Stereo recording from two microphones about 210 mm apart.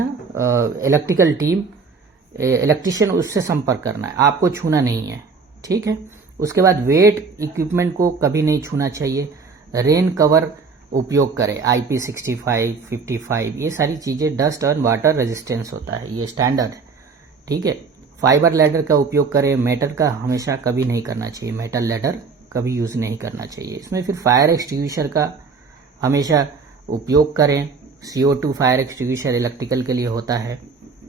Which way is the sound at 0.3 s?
15° right (ahead or behind).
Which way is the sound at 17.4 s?
15° right (ahead or behind).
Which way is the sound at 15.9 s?
90° right.